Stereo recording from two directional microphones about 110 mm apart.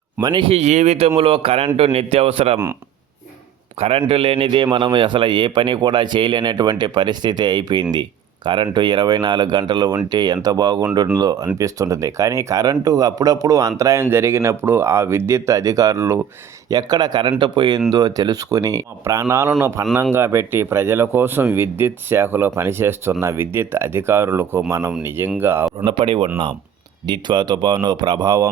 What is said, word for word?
మనిషి జీవితంలో current నిత్యవసరం. Current లేనిదే మనం అసలు ఏ పని కూడా చేయలేనటువంటి పరిస్థితి అయిపోయింది. కరెంటు ఇరవై నాలుగు గంటలు ఉంటే ఎంత బాగుంటుందో అనిపిస్తుంటుంది. కానీ కరెంటు అప్పుడప్పుడు అంతరాయం జరిగినప్పుడు ఆ విద్యుత్ అధికారులు ఎక్కడ కరెంటు పోయిందో తెలుసుకుని ప్రాణాలను పన్నంగా పెట్టి ప్రజల కోసం విద్యుత్ శాఖలో పనిచేస్తున్న విద్యుత్ అధికారులకు మనం నిజంగా రుణపడి ఉన్నాం. దిత్వా తుఫాను ప్రభావం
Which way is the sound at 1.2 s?
55° right (ahead or behind).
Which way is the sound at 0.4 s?
80° right.